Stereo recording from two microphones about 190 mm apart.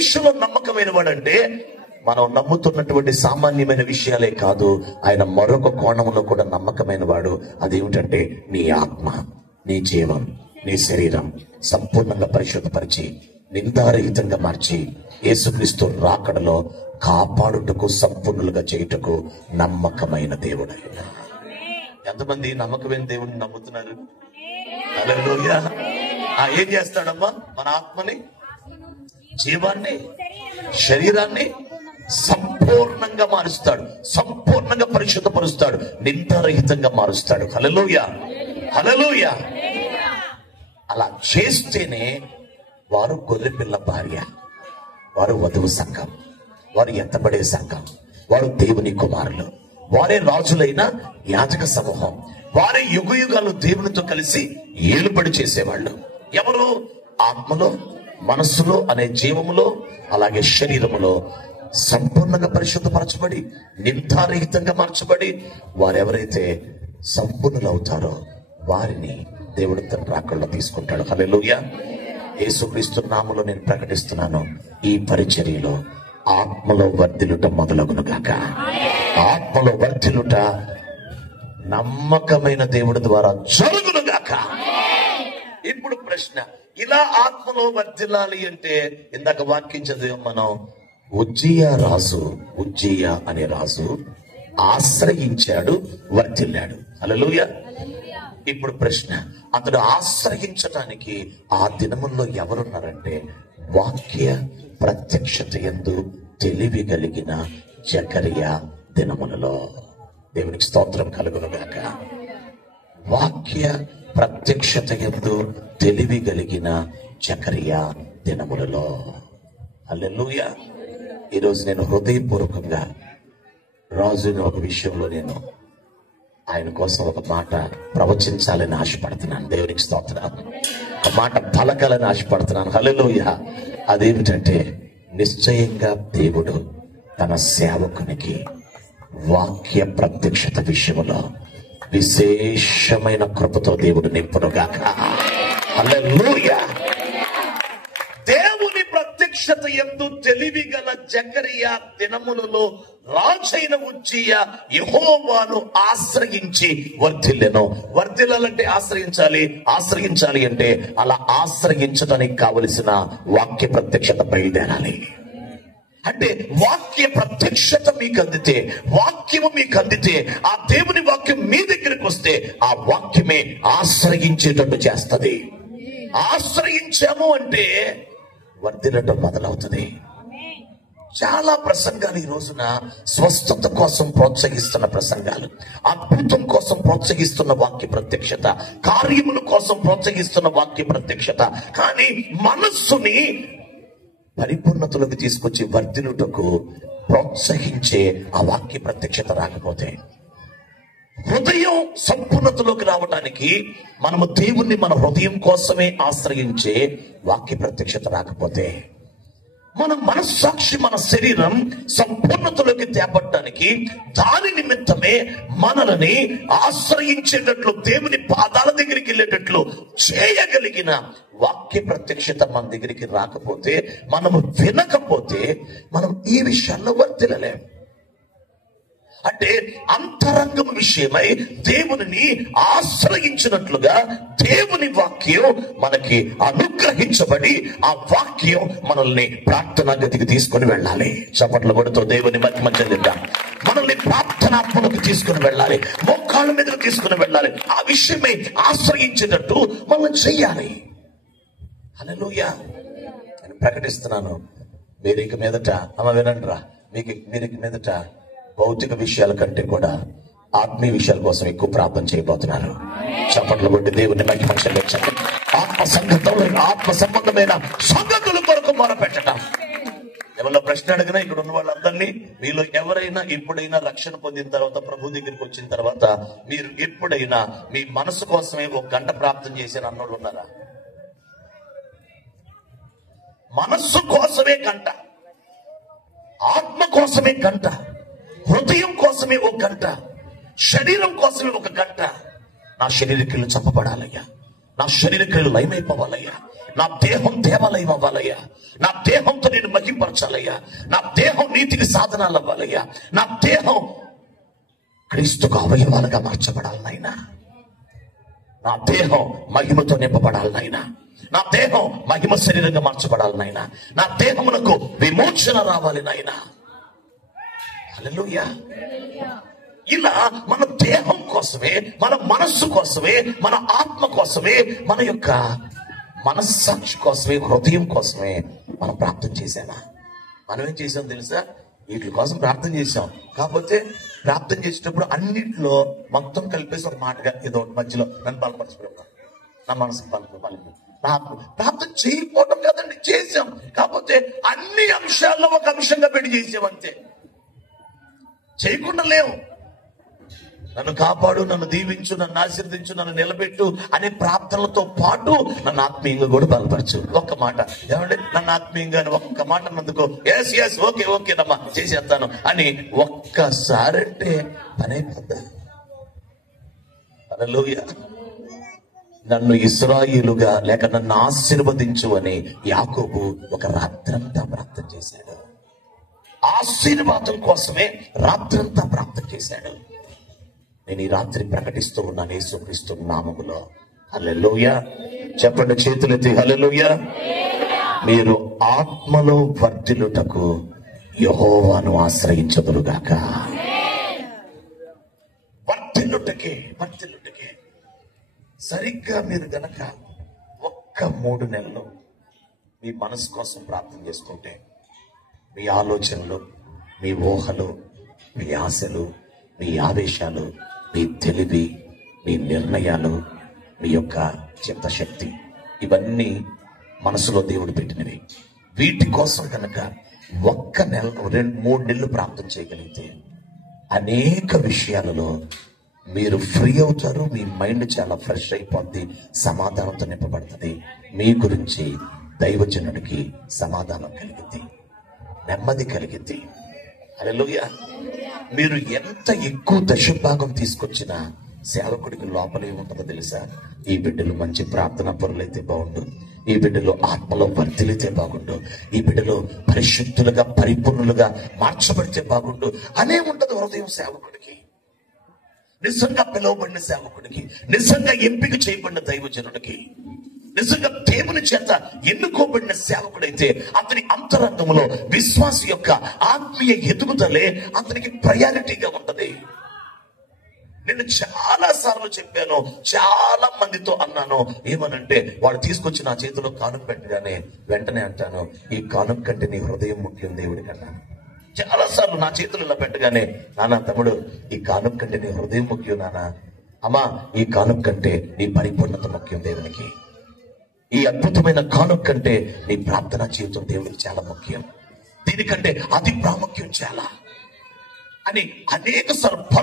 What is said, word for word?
పరీక్షలో నమ్మకమైన వాడంటే మనం నమ్ముతున్నటువంటి సామాన్యమైన విషయాలే కాదు, ఆయన మరొక కోణంలో కూడా నమ్మకమైన వాడు. అదేమిటంటే నీ ఆత్మ, నీ జీవం, నీ శరీరం సంపూర్ణంగా పరిశుద్ధపరిచి నిందారహితంగా మార్చి యేసుక్రీస్తు రాకడలో కాపాడుటకు సంపూర్ణులుగా చేయుటకు నమ్మకమైన దేవుడు. ఎంతమంది నమ్మకమైన దేవుడిని నమ్ముతున్నారు? హల్లెలూయా. ఆ ఏం చేస్తాడమ్మా? మన ఆత్మని, జీవాన్ని, శరీరాన్ని సంపూర్ణంగా మారుస్తాడు, సంపూర్ణంగా పరిశుద్ధపరుస్తాడు, నిందారహితంగా మారుస్తాడు. హల్లెలూయా, హల్లెలూయా. అలా చేస్తేనే వారు గొర్రెపిల్ల భార్య, వారు వధువు సంఘం, వారు ఎత్తబడే సంఘం, వారు దేవుని కుమారులు, వారే రాజులైన యాజక సమూహం, వారే యుగ యుగాలు దేవునితో కలిసి ఏలుబడి చేసేవాళ్ళు. ఎవరు? ఆత్మలో, మనస్సులో అనే జీవములో, అలాగే శరీరములో సంపూర్ణంగా పరిశుద్ధపరచబడి నిందారహితంగా మార్చబడి వారెవరైతే సంపూర్ణులు అవుతారో వారిని దేవుడు తన రాకడలో తీసుకుంటాడు. హల్లెలూయా. యేసుక్రీస్తు నామములో నేను ప్రకటిస్తున్నాను, ఈ పరిచర్యలో ఆత్మలో వర్ధిల్లుట మొదలగును గాక. ఆత్మలో వర్ధిల్లుట నమ్మకమైన దేవుడి ద్వారా జరుగును గాక. ఇప్పుడు ప్రశ్న, ఇలా ఆత్మలో వర్ధిల్లాలి అంటే ఇందాక వాక్యం చదివాం మనం. ఉజ్జియా రాజు, ఉజ్జియా అనే రాజు ఆశ్రయించాడు, వర్ధిల్లాడు. హల్లెలూయా. ఇప్పుడు ప్రశ్న, అతడు ఆశ్రయించటానికి ఆ దినముల్లో ఎవరున్నారంటే వాక్య ప్రత్యక్షత యందు తెలివి కలిగిన జకరియా దినములలో. దేవునికి స్తోత్రం కలుగును గాక. వాక్య ప్రత్యక్షత యందు తెలివి కలిగిన జకరియా దినములలో. హల్లెలూయా. ఈరోజు నేను హృదయపూర్వకంగా రాజుని ఒక విషయంలో నేను ఆయన కోసం ఒక మాట ప్రవచించాలని ఆశపడుతున్నాను. దేవునికి స్తోత్రం. ఒక మాట పలకాలని ఆశపడుతున్నాను. హల్లెలూయా. అదేమిటంటే నిశ్చయంగా దేవుడు తన సేవకునికి వాక్య ప్రత్యక్షత విషయంలో విశేషమైన కృపతో దేవుడు నింపునుగాక. హల్లెలూయా. దేవుని ప్రత్యక్షత యందు తెలివి గల జకరియా దినములలో రాజైన ఉజ్జియా యెహోవాను ఆశ్రయించి వర్ధిల్లెను. వర్ధిల్లాలంటే ఆశ్రయించాలి, ఆశ్రయించాలి అంటే అలా ఆశ్రయించడానికి కావలసిన వాక్య ప్రత్యక్షత బయలుదేరాలి. అంటే వాక్య ప్రత్యక్షత మీకు అందితే, వాక్యము మీకు అందితే, ఆ దేవుని వాక్యం మీ దగ్గరికి వస్తే ఆ వాక్యమే ఆశ్రయించేటట్టు చేస్తుంది. ఆశ్రయించాము అంటే వర్ధిల్లటం మొదలవుతుంది. చాలా ప్రసంగాలు ఈ రోజున స్వస్థత కోసం ప్రోత్సహిస్తున్న ప్రసంగాలు, అద్భుతం కోసం ప్రోత్సహిస్తున్న వాక్య ప్రత్యక్షత, కార్యముల కోసం ప్రోత్సహిస్తున్న వాక్య ప్రత్యక్షత, కానీ మనస్సుని పరిపూర్ణతలోకి తీసుకొచ్చి వర్ధిల్లుటకు ప్రోత్సహించే ఆ వాక్య ప్రత్యక్షత రాకపోతే, హృదయం సంపూర్ణతలోకి రావడానికి మనము దేవుణ్ణి మన హృదయం కోసమే ఆశ్రయించే వాక్య ప్రత్యక్షత రాకపోతే, మన మనస్సాక్షి, మన శరీరం సంపూర్ణతలోకి తేపట్టడానికి దాని నిమిత్తమే మనల్ని ఆశ్రయించేటట్లు, దేవుని పాదాల దగ్గరికి వెళ్ళేటట్లు చేయగలిగిన వాక్య ప్రత్యక్షత మన దగ్గరికి రాకపోతే, మనము వినకపోతే మనం ఈ విషయాల్లో వర్ధిల్లలేం. అంటే అంతరంగం విషయమై దేవుని ఆశ్రయించినట్లుగా దేవుని వాక్యం మనకి అనుగ్రహించబడి ఆ వాక్యం మనల్ని ప్రార్థనా గదికి తీసుకుని వెళ్ళాలి. చప్పట్ల కొడుతూ దేవుని మహిమ చెల్లిద్దాం. మనల్ని ప్రార్థనాత్మకు తీసుకుని వెళ్ళాలి, మోకాళ్ళ మీదకు తీసుకుని వెళ్ళాలి. ఆ విషయమై ఆశ్రయించేటట్టు మనం చెయ్యాలి. హల్లెలూయా. నేను ప్రకటిస్తున్నాను, మీరు ఇక మీదట అమ్మ వినండిరా, మీకు మీరు ఇక మీదట భౌతిక విషయాల కంటే కూడా ఆత్మీయ విషయాల కోసం ఎక్కువ ప్రార్థన చేయబోతున్నారు. చప్పట్లు కొట్టి దేవుని మహిమ చెల్లించండి. ఆత్మ సంగతంలో ఆత్మ సంబంధమైన సంగతుల కొరకు మొరపెట్టడం. ఎవరిలో ప్రశ్న అడిగినా ఇక్కడ ఉన్న వాళ్ళందరినీ, మీలో ఎవరైనా ఎప్పుడైనా రక్షణ పొందిన తర్వాత ప్రభు దగ్గరికి వచ్చిన తర్వాత మీరు ఎప్పుడైనా మీ మనసు కోసమే ఒక గంట ప్రార్థన చేసిన అన్నోళ్ళు ఉన్నారా? మనస్సు కోసమే గంట, ఆత్మ కోసమే గంట, హృదయం కోసమే ఒక గంట, శరీరం కోసమే ఒక గంట. నా శరీర క్రియలు చంపబడాలయ్యా, నా శరీర క్రియలు లయమైపోవాలయ్యా, నా దేహం దేవాలయం అవ్వాలయ్యా, నా దేహంతో నేను మహింపరచాలయ్యా, నా దేహం నీతికి సాధనాలు అవ్వాలయ్యా, నా దేహం క్రీస్తుకు అవయవాలుగా మార్చబడాలి నాయనా, నా దేహం మహిమతో నింపబడాలి నాయనా, నా దేహం మహిమ శరీరంగా మార్చబడాలి నాయనా, నా దేహమునకు విమోచన రావాలి నాయనా. హల్లెలూయా. ఇలా మన దేహం కోసమే, మన మనస్సు కోసమే, మన ఆత్మ కోసమే, మన యొక్క మనస్సాక్షి కోసమే, హృదయం కోసమే మనం ప్రార్థన చేసామా? మనం ఏం చేసాం తెలుసా? వీటి కోసం ప్రార్థన చేసాం. కాకపోతే ప్రార్థన చేసేటప్పుడు అన్నింటిలో మొత్తం కలిపేసి ఒక మాటగా ఏదో మధ్యలో నన్ను బలపరచుకుంటాం, నా మనసు బలపరచు నాకు ప్రార్థన చేయకపోవడం కదండి, చేసాం. కాకపోతే అన్ని అంశాల్లో ఒక అంశంగా పెట్టి చేసామంతే, చేయకుండా లేవు. నన్ను కాపాడు, నన్ను దీవించు, నన్ను ఆశీర్వదించు, నన్ను నిలబెట్టు అనే ప్రార్థనలతో పాటు నన్ను ఆత్మీయంగా కూడా బలపరచు. ఒక్క మాట ఏమంటే నన్ను ఆత్మీయంగా ఒక్క మాట అన్నందుకో ఎస్ ఎస్ ఓకే ఓకేనమ్మా చేసేస్తాను అని ఒక్కసారి అంటే పనే పెద్ద. హల్లెలూయా. నన్ను ఇశ్రాయేలుగా లేక నన్ను ఆశీర్వదించు అని యాకోబు ఒక రాత్రంతా ప్రార్థన చేశాడు. ఆశీర్వాదం కోసమే రాత్రంతా ప్రార్థన చేశాడు. నేను ఈ రాత్రి ప్రకటిస్తూ ఉన్నాను యేసుక్రీస్తు నామములో. హల్లెలూయా. చెప్పండి చేతులెత్తి హల్లెలూయా. మీరు ఆత్మలో వర్ధిల్లుటకు యెహోవాను ఆశ్రయించదురుగాక. వర్ధిల్లుటకే వర్ధిల్లుటకే సరిగ్గా మీరు గనక ఒక్క మూడు నెలలు మీ మనసు కోసం ప్రార్థన చేసుకుంటే మీ ఆలోచనలు, మీ ఊహలు, మీ ఆశలు, మీ ఆవేశాలు, మీ తెలివి, మీ నిర్ణయాలు, మీ యొక్క చిత్తశక్తి ఇవన్నీ మనసులో దేవుడు పెట్టినవి. వీటి కోసం కనుక ఒక్క నెల రెండు మూడు నెలలు ప్రార్థన చేయగలిగితే అనేక విషయాలలో మీరు ఫ్రీ అవుతారు. మీ మైండ్ చాలా ఫ్రెష్ అయిపోద్ది, సమాధానంతో నింపబడుతుంది. మీ గురించి దైవజనుడికి సమాధానం కలిగింది, నెమ్మది కలిగింది. హల్లెలూయా. మీరు ఎంత ఎక్కువ దశభాగం తీసుకొచ్చినా సేవకుడికి లోపల ఏముంటుందో తెలుసా? ఈ బిడ్డలు మంచి ప్రార్థనా పరులైతే బాగుండు, ఈ బిడ్డలు ఆత్మలో వర్ధిల్లితే బాగుండు, ఈ బిడ్డలు పరిశుద్ధులుగా పరిపూర్ణులుగా మార్చబడితే బాగుండు అనే ఉంటది హృదయం సేవకుడికి. నిజంగా పిలువబడిన సేవకుడికి, నిజంగా ఎంపిక చేయబడిన దైవజనుడికి, నిజంగా దేవుని చేత ఎన్నుకోబడిన సేవకుడైతే అతని అంతరంగంలో విశ్వాస యొక్క ఆత్మీయ ఎదుగుదలే అతనికి ప్రయారిటీగా ఉంటది. నేను చాలా సార్లు చెప్పాను, చాలా మందితో అన్నాను. ఏమనంటే వాడు తీసుకొచ్చి నా చేతిలో కానుక పెట్టగానే వెంటనే అంటాను, ఈ కానుక కంటే నీ హృదయం ముఖ్యం దేవుడికి అన్నాను. చాలా సార్లు నా చేతులు ఇలా పెట్టగానే, నానా తమ్ముడు ఈ కానుక కంటే నీ హృదయం ముఖ్యం నానా, అమ్మా ఈ కానుక కంటే నీ పరిపూర్ణత ముఖ్యం దేవునికి, ఈ అద్భుతమైన కానుక కంటే నీ ప్రార్థనా జీవితం దేవుడికి చాలా ముఖ్యం, దీనికంటే అతి ప్రాముఖ్యం చాలా అని అనేక సార్లు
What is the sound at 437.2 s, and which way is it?
A man's voice, 20° right (ahead or behind).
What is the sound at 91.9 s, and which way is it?
A man's voice, 20° right (ahead or behind).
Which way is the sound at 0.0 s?
20° right (ahead or behind).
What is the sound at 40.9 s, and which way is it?
A man's voice, 20° right (ahead or behind).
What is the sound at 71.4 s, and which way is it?
A man's voice, 20° right (ahead or behind).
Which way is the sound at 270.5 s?
20° right (ahead or behind).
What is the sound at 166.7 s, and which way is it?
A man's voice, 20° right (ahead or behind).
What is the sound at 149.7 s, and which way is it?
A man's voice, 20° right (ahead or behind).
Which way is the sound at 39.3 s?
45° left (ahead or behind).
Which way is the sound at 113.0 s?
20° right (ahead or behind).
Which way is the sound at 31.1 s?
20° right (ahead or behind).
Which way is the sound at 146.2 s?
20° right (ahead or behind).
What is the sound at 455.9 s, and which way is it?
A man's voice, 20° right (ahead or behind).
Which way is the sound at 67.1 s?
20° right (ahead or behind).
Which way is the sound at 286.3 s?
20° right (ahead or behind).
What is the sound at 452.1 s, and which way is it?
A man's voice, 20° right (ahead or behind).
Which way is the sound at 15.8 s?
20° right (ahead or behind).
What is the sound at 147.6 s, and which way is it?
Crowd, 15° left (ahead or behind).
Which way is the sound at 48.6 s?
20° right (ahead or behind).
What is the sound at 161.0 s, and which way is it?
A man's voice, 20° right (ahead or behind).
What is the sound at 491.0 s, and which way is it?
A man's voice, 20° right (ahead or behind).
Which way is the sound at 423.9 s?
20° right (ahead or behind).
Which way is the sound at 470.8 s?
20° right (ahead or behind).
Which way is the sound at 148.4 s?
20° right (ahead or behind).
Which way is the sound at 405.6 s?
20° right (ahead or behind).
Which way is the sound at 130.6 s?
55° right (ahead or behind).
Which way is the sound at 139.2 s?
20° right (ahead or behind).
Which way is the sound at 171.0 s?
20° right (ahead or behind).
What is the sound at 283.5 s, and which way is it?
A man's voice, 20° right (ahead or behind).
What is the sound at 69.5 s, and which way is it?
A man's voice, 20° right (ahead or behind).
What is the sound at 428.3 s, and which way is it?
A man's voice, 20° right (ahead or behind).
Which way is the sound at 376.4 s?
20° right (ahead or behind).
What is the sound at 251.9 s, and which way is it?
A man's voice, 20° right (ahead or behind).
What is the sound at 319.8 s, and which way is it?
A man's voice, 20° right (ahead or behind).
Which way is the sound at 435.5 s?
20° right (ahead or behind).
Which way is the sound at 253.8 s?
20° right (ahead or behind).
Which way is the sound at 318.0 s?
20° right (ahead or behind).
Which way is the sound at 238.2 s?
20° right (ahead or behind).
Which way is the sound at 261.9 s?
20° right (ahead or behind).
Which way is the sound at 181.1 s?
20° right (ahead or behind).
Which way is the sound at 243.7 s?
20° right (ahead or behind).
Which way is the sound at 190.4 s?
20° right (ahead or behind).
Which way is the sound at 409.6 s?
20° right (ahead or behind).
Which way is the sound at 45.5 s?
20° right (ahead or behind).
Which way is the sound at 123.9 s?
20° right (ahead or behind).